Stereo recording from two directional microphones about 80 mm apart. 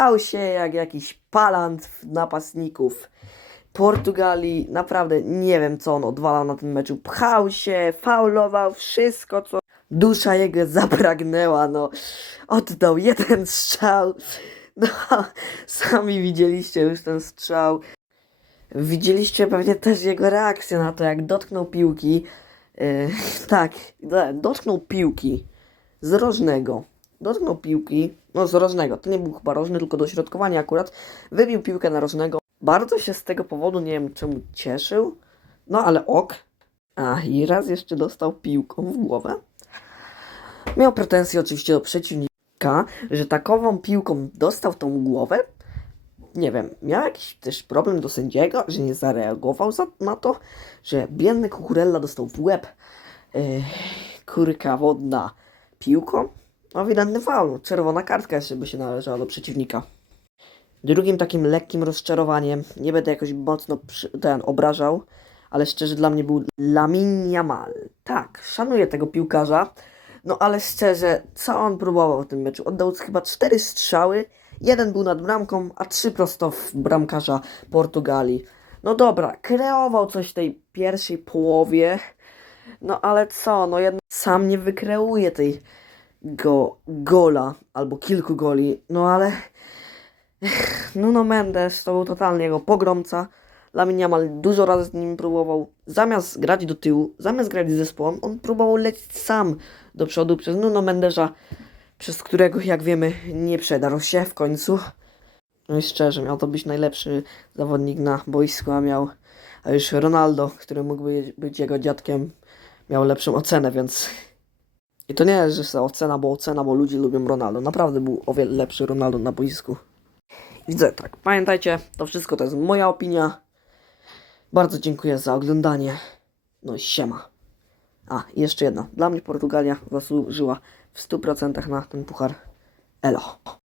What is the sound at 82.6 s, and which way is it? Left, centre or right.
A woman's voice, left.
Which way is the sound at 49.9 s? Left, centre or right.
Left.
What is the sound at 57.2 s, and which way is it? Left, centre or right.
Speech, left.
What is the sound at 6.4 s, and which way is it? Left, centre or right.
Speech, left.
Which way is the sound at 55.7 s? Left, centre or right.
Left.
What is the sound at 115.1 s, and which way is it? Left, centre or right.
Speech, left.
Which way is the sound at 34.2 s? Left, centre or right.
Left.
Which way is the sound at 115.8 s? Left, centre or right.
Left.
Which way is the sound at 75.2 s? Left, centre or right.
Left.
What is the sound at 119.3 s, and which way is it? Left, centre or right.
Speech, left.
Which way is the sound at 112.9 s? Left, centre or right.
Left.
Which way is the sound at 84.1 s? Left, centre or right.
Left.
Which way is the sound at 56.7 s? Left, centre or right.
Left.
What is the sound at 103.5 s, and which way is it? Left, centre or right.
Speech, left.